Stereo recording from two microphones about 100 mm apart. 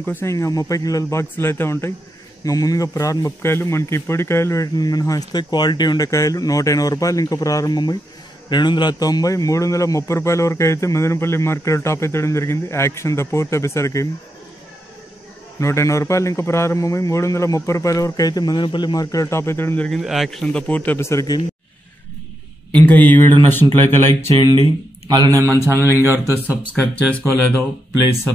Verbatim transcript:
కోసం ఇంకా ముప్పై కిలోల బాక్సులు అయితే ఉంటాయి. ఇంకా ముందుగా ప్రారంభ కాయలు మనకి ఇప్పటి కాయలు మినహాయిస్తే క్వాలిటీ ఉండే కాయలు నూట ఎనభై రూపాయలు ఇంకా ప్రారంభమై రెండు వందల తొంభై మూడు వందల ముప్పై రూపాయల వరకు అయితే మదనపల్లి మార్కెట్ టాప్ ఎత్తడం జరిగింది. Action the fourth episode game నూట ఎనభై రూపాయలు ఇంకా ప్రారంభమై మూడు వందల ముప్పై రూపాయల వరకు అయితే మదనపల్లి మార్కెట్ టాప్ ఎత్తడం జరిగింది. Action the fourth episode game. ఇంకా ఈ వీడియో నచ్చినట్లయితే లైక్ చేయండి. అలానే మన ఛానల్ ఇంకా ఎవరితో సబ్స్క్రైబ్ చేసుకోలేదో ప్లీజ్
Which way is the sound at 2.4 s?
35° left (ahead or behind).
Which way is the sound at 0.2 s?
30° left (ahead or behind).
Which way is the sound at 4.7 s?
40° left (ahead or behind).